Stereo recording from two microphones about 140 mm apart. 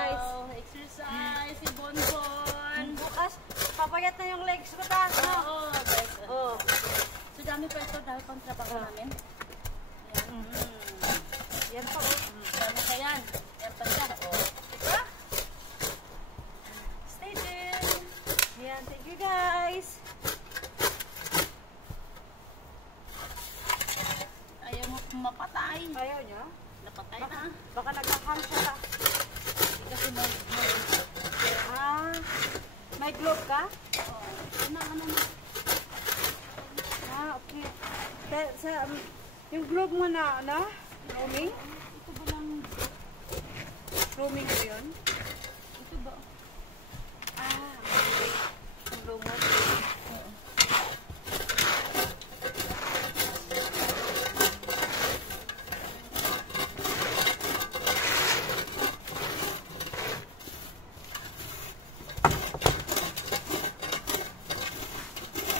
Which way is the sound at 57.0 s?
30° left (ahead or behind).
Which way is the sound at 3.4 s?
30° left (ahead or behind).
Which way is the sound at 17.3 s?
30° left (ahead or behind).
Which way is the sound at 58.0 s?
20° left (ahead or behind).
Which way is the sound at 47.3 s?
50° left (ahead or behind).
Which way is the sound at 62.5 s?
30° left (ahead or behind).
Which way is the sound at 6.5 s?
30° left (ahead or behind).